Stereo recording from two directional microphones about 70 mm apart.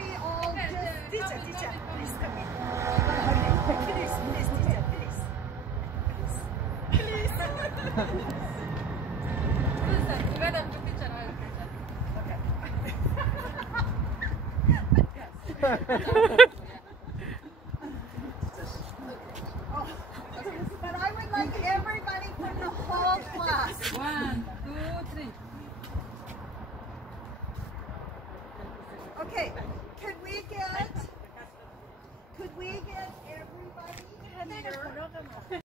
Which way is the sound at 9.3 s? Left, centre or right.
Right.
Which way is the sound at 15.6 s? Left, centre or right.
Left.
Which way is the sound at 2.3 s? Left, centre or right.
Right.